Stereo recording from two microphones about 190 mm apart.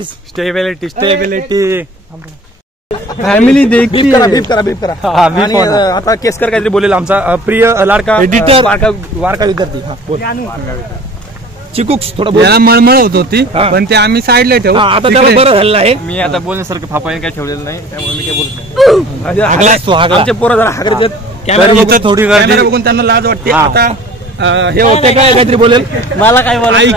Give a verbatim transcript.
Stability stability family देखील बीप करा बीप करा बीप करा आणि आता केसकर काहीतरी बोलेल आमचा प्रिय लाडका एडिटर वारका वारका विद्यार्थी. हा बोल चिकुक्स थोडं बोल. मळमळ होत होती पण ते आम्ही साईडला ठेवू. आता त्याला बरं झालेलं आहे. मी आता बोलण्यासारखं फापाने काय ठेवलेलं नाही त्यामुळे मी काय बोलत नाही. आमचे पोरं जरा हागरे कॅमेरा थोडी कॅमेरा बघून त्यांना लाज वाटते. आता हे होते काय काहीतरी बोलेल मला काय बोलायचं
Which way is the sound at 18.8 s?
5° left (ahead or behind).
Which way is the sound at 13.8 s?
60° right (ahead or behind).